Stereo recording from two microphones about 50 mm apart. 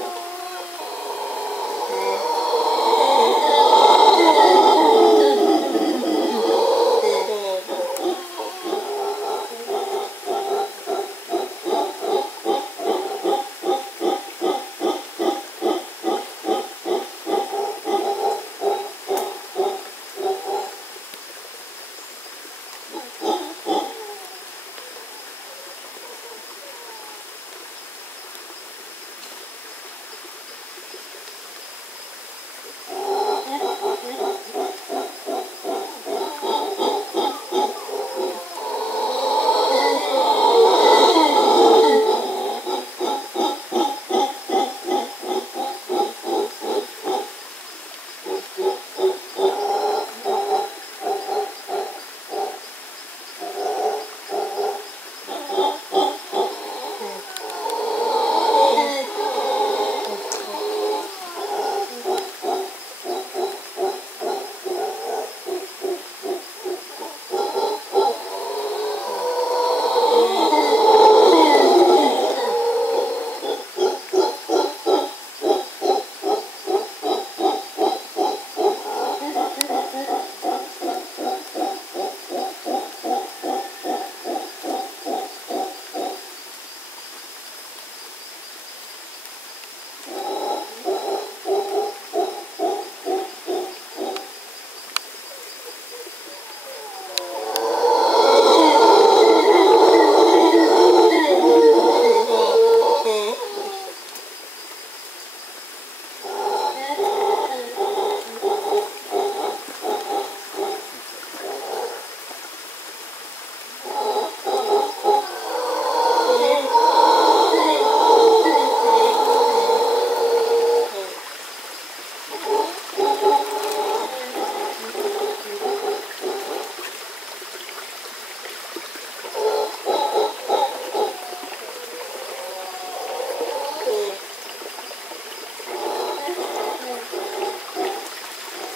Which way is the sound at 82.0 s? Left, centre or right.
Left.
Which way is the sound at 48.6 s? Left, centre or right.
Centre.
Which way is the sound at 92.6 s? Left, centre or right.
Left.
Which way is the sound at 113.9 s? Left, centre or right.
Centre.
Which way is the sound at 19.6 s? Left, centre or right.
Left.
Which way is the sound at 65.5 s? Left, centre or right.
Left.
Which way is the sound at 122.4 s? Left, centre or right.
Centre.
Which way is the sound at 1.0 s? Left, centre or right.
Centre.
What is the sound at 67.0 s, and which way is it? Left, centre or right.
Music, centre.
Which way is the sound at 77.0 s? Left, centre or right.
Left.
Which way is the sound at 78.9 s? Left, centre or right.
Left.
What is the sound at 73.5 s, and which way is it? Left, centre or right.
Hoot, left.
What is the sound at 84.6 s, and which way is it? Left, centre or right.
Hoot, left.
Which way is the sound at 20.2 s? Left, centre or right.
Centre.